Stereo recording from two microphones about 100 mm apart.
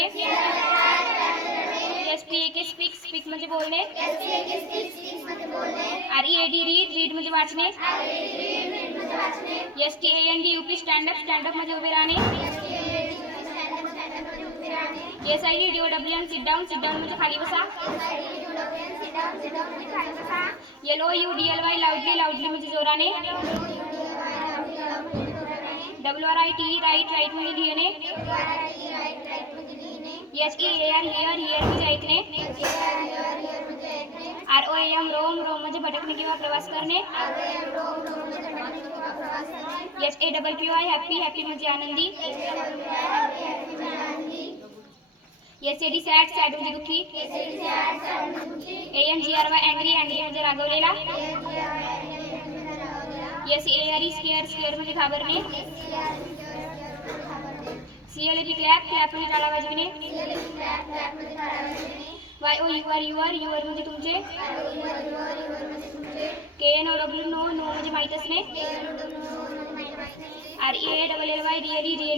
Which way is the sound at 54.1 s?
45° right (ahead or behind).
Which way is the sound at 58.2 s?
45° right (ahead or behind).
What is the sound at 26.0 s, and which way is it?
A woman's voice, 50° right (ahead or behind).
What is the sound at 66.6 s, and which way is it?
A woman's voice, 50° right (ahead or behind).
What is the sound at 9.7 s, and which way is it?
Speech, 45° right (ahead or behind).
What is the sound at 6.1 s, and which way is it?
Speech, 45° right (ahead or behind).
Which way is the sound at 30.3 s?
45° right (ahead or behind).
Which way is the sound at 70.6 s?
50° right (ahead or behind).